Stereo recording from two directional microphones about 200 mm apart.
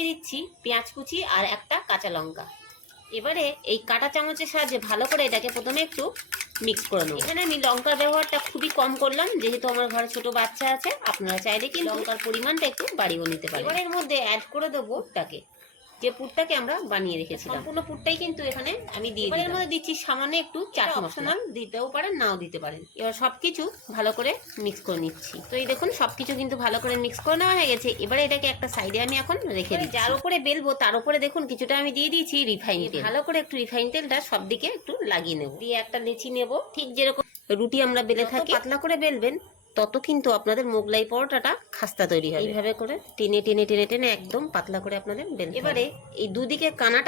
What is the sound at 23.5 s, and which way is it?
A woman's voice, 40° left (ahead or behind).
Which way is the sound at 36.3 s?
30° left (ahead or behind).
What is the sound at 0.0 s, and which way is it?
A woman's voice, 30° left (ahead or behind).